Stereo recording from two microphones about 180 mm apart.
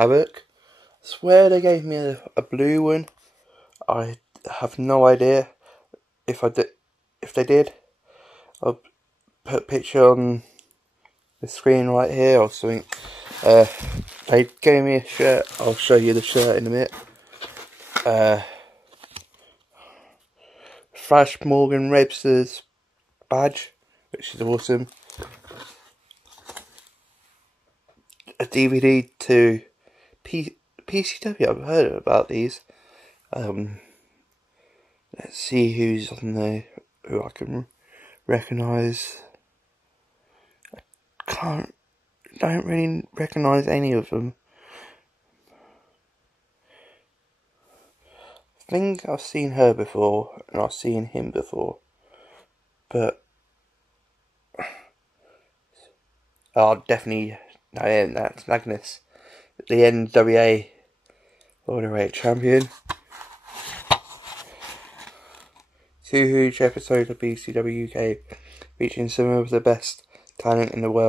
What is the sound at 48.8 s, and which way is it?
Speech, 5° right (ahead or behind).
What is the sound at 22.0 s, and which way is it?
Speech, 5° right (ahead or behind).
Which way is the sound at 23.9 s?
20° right (ahead or behind).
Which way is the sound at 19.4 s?
10° right (ahead or behind).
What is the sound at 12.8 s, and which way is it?
Speech, centre (ahead or behind).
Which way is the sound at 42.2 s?
10° right (ahead or behind).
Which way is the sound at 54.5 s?
Centre (ahead or behind).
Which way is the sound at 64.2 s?
20° left (ahead or behind).